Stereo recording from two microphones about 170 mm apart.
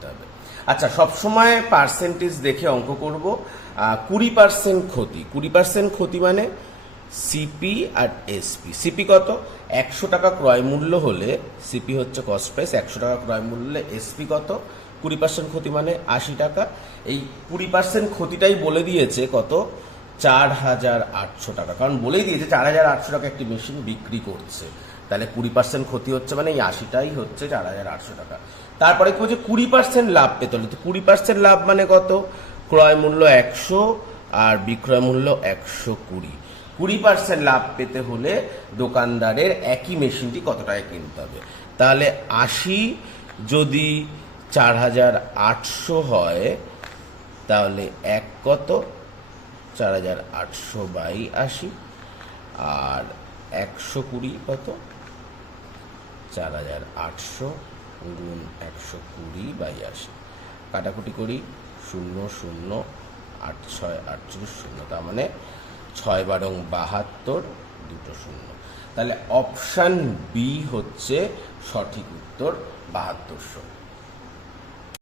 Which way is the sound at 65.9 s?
35° right (ahead or behind).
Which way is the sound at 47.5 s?
45° right (ahead or behind).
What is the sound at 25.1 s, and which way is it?
A man's voice, 15° right (ahead or behind).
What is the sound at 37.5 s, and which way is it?
A man's voice, 10° right (ahead or behind).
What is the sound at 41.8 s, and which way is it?
Speech, 55° right (ahead or behind).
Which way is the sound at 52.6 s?
40° right (ahead or behind).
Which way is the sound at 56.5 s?
40° right (ahead or behind).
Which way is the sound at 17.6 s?
20° right (ahead or behind).